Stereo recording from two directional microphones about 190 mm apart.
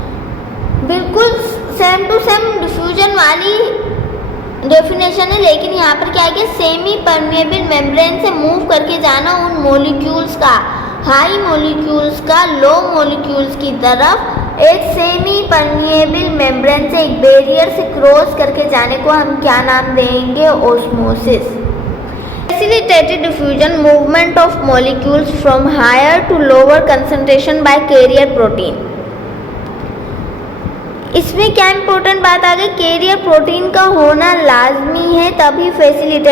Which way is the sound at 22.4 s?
Centre (ahead or behind).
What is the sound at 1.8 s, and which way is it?
A woman's voice, 15° left (ahead or behind).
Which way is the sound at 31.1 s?
10° left (ahead or behind).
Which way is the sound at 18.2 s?
10° left (ahead or behind).